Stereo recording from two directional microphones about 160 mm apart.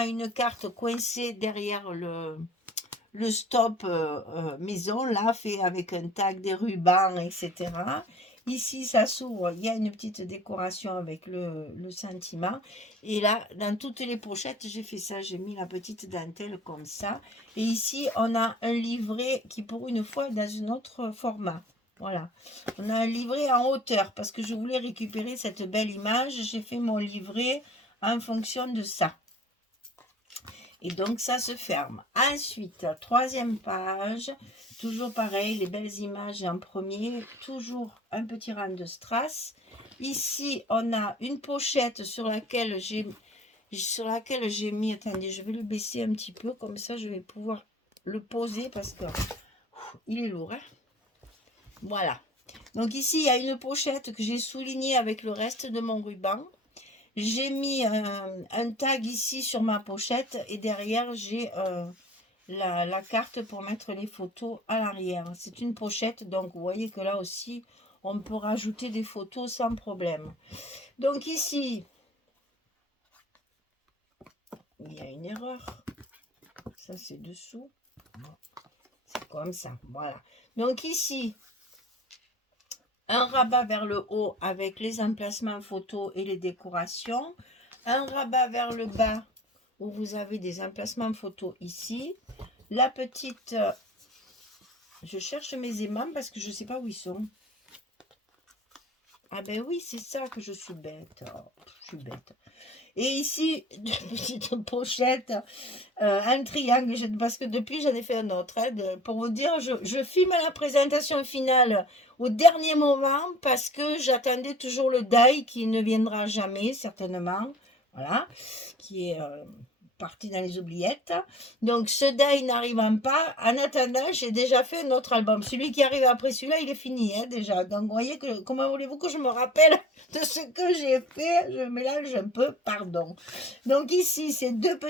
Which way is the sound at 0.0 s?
40° left (ahead or behind).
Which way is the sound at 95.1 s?
45° left (ahead or behind).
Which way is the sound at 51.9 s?
50° left (ahead or behind).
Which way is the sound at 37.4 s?
35° left (ahead or behind).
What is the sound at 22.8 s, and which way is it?
Speech, 40° left (ahead or behind).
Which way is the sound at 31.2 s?
40° left (ahead or behind).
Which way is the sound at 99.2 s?
45° left (ahead or behind).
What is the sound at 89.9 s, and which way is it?
Speech, 45° left (ahead or behind).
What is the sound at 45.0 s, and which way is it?
Speech, 45° left (ahead or behind).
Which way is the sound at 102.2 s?
40° left (ahead or behind).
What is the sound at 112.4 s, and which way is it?
Speech, 40° left (ahead or behind).